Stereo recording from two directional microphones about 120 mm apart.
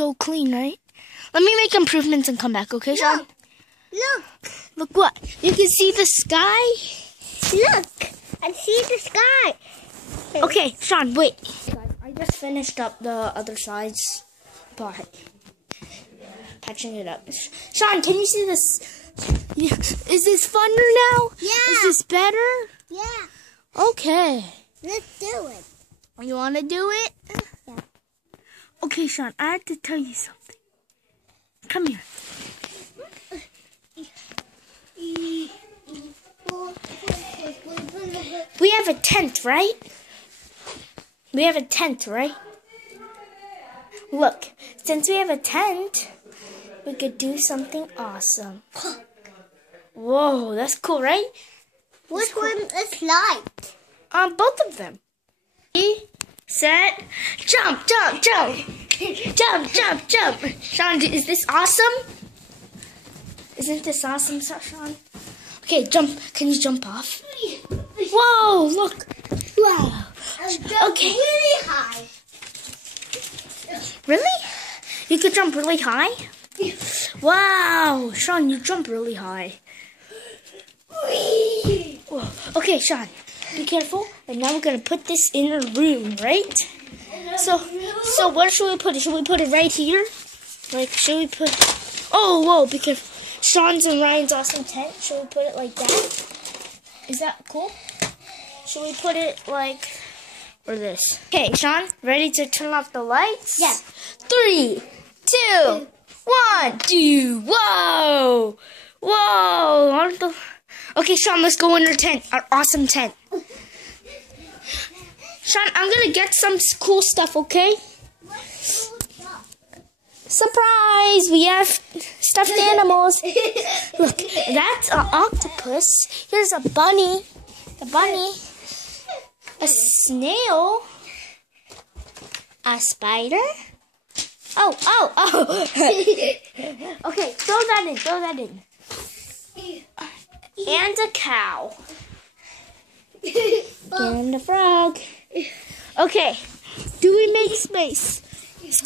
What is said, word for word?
So clean, right? Let me make improvements and come back, okay, Sean? Look! Look! Look what? You can see the sky? Look! I see the sky! Okay, Sean, wait. I just finished up the other sides by patching it up. Sean, can you see this? Is this funner now? Yeah. Is this better? Yeah. Okay. Let's do it. You want to do it? Yeah. Okay, Sean, I have to tell you something. Come here. We have a tent, right? We have a tent, right? Look, since we have a tent, we could do something awesome. Whoa, that's cool, right? Which cool. one is light? Um, both of them. Ready, set, jump, jump, jump. Jump, jump, jump. Sean, is this awesome? Isn't this awesome, Sean? Okay, jump. Can you jump off? Whoa, look. Wow. Okay. Really high. Really? You could jump really high? Wow. Sean, you jump really high. Whoa. Okay, Sean, be careful. And now we're going to put this in a room, right? So, so where should we put it? Should we put it right here? Like, should we put... Oh, whoa, be careful. Sean's and Ryan's awesome tent. Should we put it like that? Is that cool? Should we put it like... Or this? Okay, Sean, ready to turn off the lights? Yeah. Three, two, one, two. Whoa! Whoa! Okay, Sean, let's go in our tent. Our awesome tent. Sean, I'm gonna get some cool stuff, okay? Surprise! We have stuffed animals. Look, that's an octopus. Here's a bunny. A bunny. A snail. A spider. Oh, oh, oh. Okay, throw that in, throw that in. And a cow. And a frog. Okay, do we make space?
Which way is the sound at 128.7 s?
65° right (ahead or behind).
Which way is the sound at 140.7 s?
15° right (ahead or behind).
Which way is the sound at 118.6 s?
90° right.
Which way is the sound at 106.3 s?
25° right (ahead or behind).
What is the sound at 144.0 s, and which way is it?
A child's voice, 80° right.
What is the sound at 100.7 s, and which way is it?
A woman's voice, 15° right (ahead or behind).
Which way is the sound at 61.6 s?
35° right (ahead or behind).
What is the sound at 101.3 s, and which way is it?
A woman's voice, centre (ahead or behind).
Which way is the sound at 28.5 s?
20° left (ahead or behind).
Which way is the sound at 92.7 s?
60° right (ahead or behind).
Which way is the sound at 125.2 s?
25° right (ahead or behind).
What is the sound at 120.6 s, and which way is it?
Speech, 70° right (ahead or behind).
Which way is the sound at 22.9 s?
45° right (ahead or behind).